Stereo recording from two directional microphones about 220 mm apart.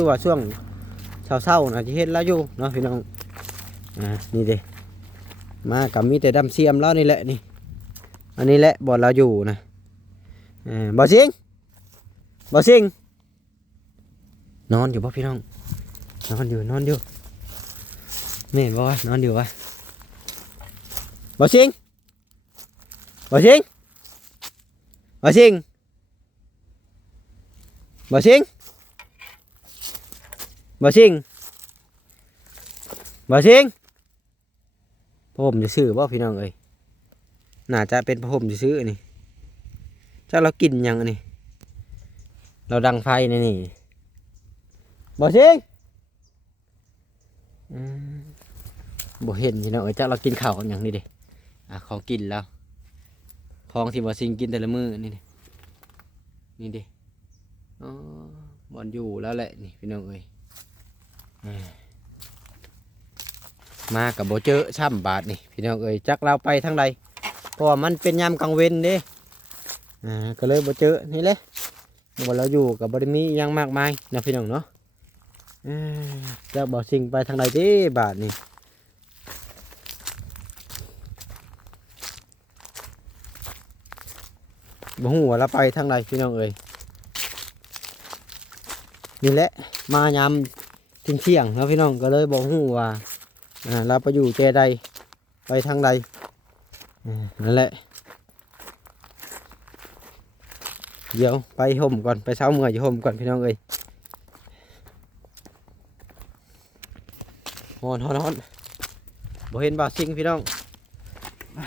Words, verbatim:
ว่าช่วงเช้าๆนะที่เฮ็ดแล้วอยู่เนาะพี่น้องอ่านี่เด้มากับมีแต่ดำเสียมแล้วนี่แหละนี่อันนี้แหละบ่อนเราอยู่นะอ่าบ่สิงบ่สิงนอนอยู่บ่พี่น้องนอนอยู่นอนอยู่แม่นบ่วะนอนอยู่วะบ่สิงบ่สิงบ่สิงบ่สิงบ่สิงบ่สิงผมจะซื้อบ่พี่น้องเอ้ยน่าจะเป็นผมจะซื้อนี่ถ้าเรากินยังนี่เราดังไฟนี่นี่บ่สิงบ่เห็นพี่น้องเอ้ยถ้าเรากินข้าวอย่างนี้เด้อ่ะของกินแล้วของที่บ่สิงกินแต่ละมื้อนี่นี่เด้อ๋อบอนอยู่แล้วแหละนี่พี่น้องเอ้ยมากับโบเจอช่ำบาทนี่พี่น้องเอ้ยจักเราไปทางใดเพราะมันเป็นยามกลางเว้นเด้อ่าก็เลยโบเจอนี่เลยบ่เราอยู่กับบริมียังมากมายนะพี่น้องเนาะจะบอกสิ่งไปทางใดที่บาทนี่บ่ฮู้ว่าเราไปทางใดพี่น้องเอ้ยนี่แหละมายามทิ้งเที่ยงนะพี่น้องก็เลยบอกฮู้ว่าเราไปอยู่เจใดไปทางใดนั่นแหละเดี๋ยวไปห่มก่อนไปเช้าเมื่ออยู่ห่มก่อนพี่น้องเอ้ยฮอนฮอนฮอนบ่เห็นบ่าวซิงพี่น้อง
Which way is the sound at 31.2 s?
10° right (ahead or behind).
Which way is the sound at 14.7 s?
15° right (ahead or behind).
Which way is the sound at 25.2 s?
Centre (ahead or behind).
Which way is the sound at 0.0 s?
10° right (ahead or behind).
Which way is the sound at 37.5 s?
Centre (ahead or behind).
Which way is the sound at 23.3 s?
10° left (ahead or behind).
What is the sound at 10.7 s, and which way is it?
Speech, 10° left (ahead or behind).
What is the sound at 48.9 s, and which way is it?
Speech, 10° left (ahead or behind).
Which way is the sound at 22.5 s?
10° right (ahead or behind).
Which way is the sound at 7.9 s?
10° right (ahead or behind).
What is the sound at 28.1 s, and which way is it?
Speech, centre (ahead or behind).